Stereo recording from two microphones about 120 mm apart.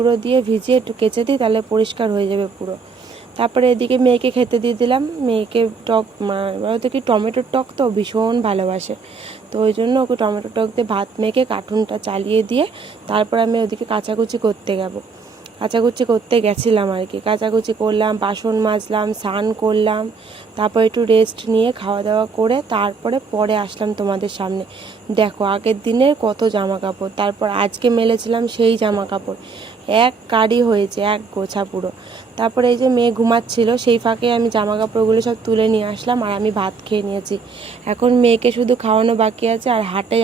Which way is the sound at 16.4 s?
55° right (ahead or behind).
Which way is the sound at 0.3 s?
50° right (ahead or behind).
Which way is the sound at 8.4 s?
55° right (ahead or behind).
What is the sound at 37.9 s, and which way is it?
Speech, 65° right (ahead or behind).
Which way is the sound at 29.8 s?
45° right (ahead or behind).